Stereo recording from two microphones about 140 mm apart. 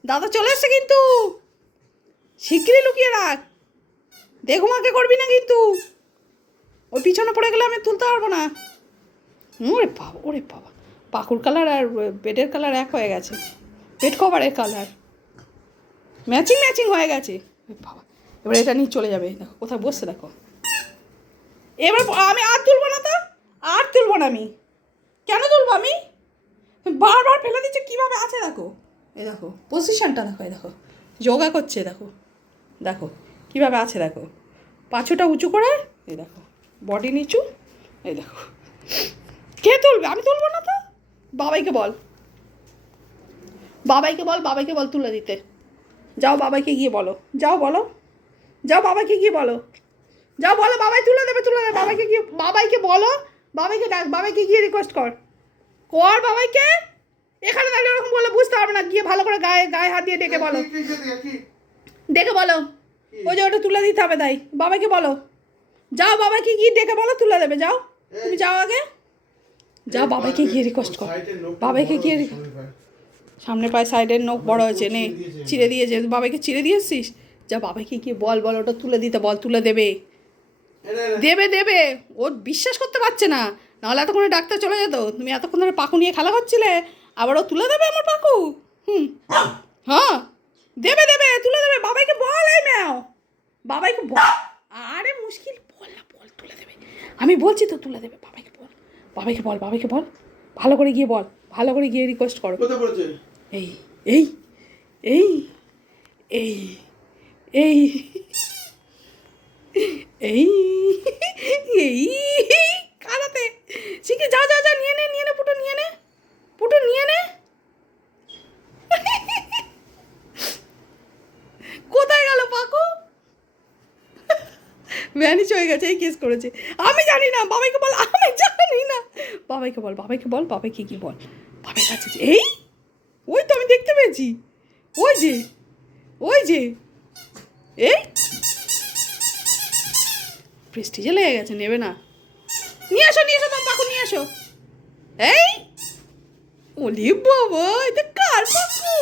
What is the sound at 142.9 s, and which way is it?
Speech, centre (ahead or behind).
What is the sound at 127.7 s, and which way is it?
Giggle, 5° left (ahead or behind).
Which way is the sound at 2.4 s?
5° left (ahead or behind).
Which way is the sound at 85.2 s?
Centre (ahead or behind).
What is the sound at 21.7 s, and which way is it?
A child's voice, centre (ahead or behind).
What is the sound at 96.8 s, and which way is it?
A woman's voice, 25° right (ahead or behind).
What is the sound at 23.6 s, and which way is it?
A woman's voice, 20° right (ahead or behind).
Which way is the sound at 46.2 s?
15° right (ahead or behind).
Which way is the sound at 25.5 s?
35° right (ahead or behind).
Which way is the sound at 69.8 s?
35° right (ahead or behind).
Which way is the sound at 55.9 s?
30° right (ahead or behind).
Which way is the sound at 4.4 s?
5° left (ahead or behind).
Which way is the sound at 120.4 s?
Centre (ahead or behind).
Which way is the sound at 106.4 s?
5° right (ahead or behind).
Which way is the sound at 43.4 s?
10° right (ahead or behind).